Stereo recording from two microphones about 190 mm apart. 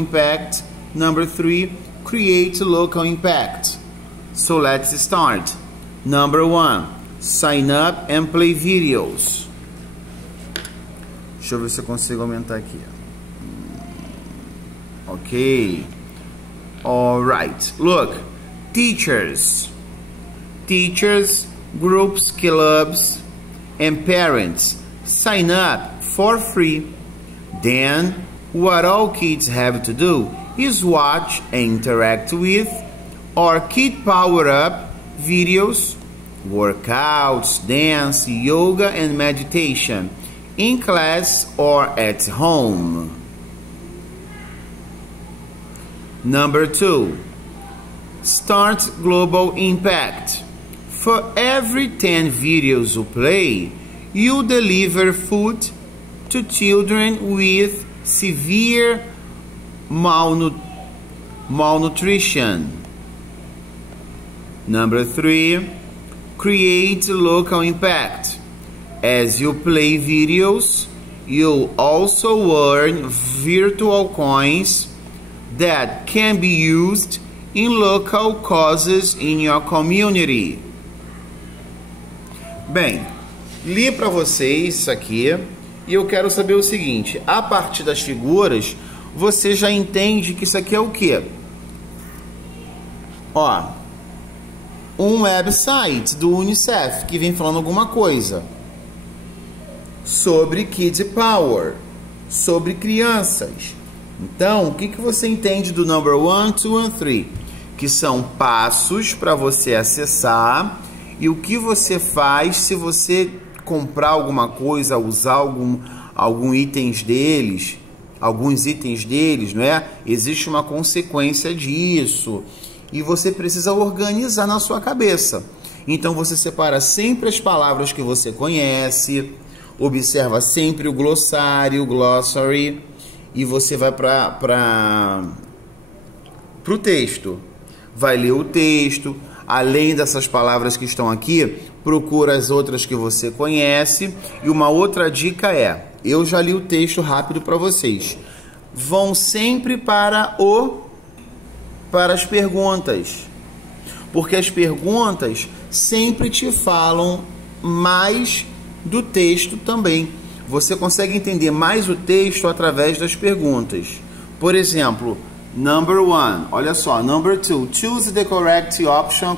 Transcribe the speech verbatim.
impact. Number three, create local impact. So let's start. Number one, sign up and play videos. Deixa eu ver se eu consigo aumentar aqui. Ok. Alright. Look. Teachers. Teachers, groups, clubs, and parents sign up for free. Then, what all kids have to do is watch and interact with our Kid Power Up videos, workouts, dance, yoga, and meditation in class or at home. Number two, start global impact. For every ten videos you play, you deliver food to children with severe malnu malnutrition. Number three, create local impact. As you play videos, you also earn virtual coins that can be used in local causes in your community. Bem, li para vocês isso aqui e eu quero saber o seguinte: a partir das figuras, você já entende que isso aqui é o quê? Ó, um website do Unicef que vem falando alguma coisa sobre Kid Power, sobre crianças. Então, o que, que você entende do number one, two and three? Que são passos para você acessar e o que você faz se você comprar alguma coisa, usar algum, algum itens deles, alguns itens deles, não é? Existe uma consequência disso e você precisa organizar na sua cabeça. Então você separa sempre as palavras que você conhece, observa sempre o glossário, o glossary, e você vai para para o texto. Vai ler o texto, além dessas palavras que estão aqui, procura as outras que você conhece. E uma outra dica é, eu já li o texto rápido para vocês. Vão sempre para o para as perguntas, porque as perguntas sempre te falam mais do texto também. Você consegue entender mais o texto através das perguntas. Por exemplo, number one, olha só, number two, choose the correct option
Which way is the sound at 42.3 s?
10° left (ahead or behind).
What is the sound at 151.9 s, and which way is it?
Speech, 15° left (ahead or behind).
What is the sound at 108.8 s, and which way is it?
Speech, 15° left (ahead or behind).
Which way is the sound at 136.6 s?
5° left (ahead or behind).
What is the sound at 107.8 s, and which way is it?
Speech, 5° left (ahead or behind).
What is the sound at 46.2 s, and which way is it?
Speech, 10° left (ahead or behind).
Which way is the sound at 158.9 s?
35° left (ahead or behind).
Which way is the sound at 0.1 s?
15° left (ahead or behind).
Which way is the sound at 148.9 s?
Centre (ahead or behind).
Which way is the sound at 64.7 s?
10° left (ahead or behind).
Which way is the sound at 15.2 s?
5° left (ahead or behind).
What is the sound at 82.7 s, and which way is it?
Speech, 10° left (ahead or behind).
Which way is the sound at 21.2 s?
10° left (ahead or behind).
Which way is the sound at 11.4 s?
15° left (ahead or behind).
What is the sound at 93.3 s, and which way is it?
Speech, 15° left (ahead or behind).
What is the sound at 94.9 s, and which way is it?
Speech, 25° left (ahead or behind).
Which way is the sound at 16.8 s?
5° left (ahead or behind).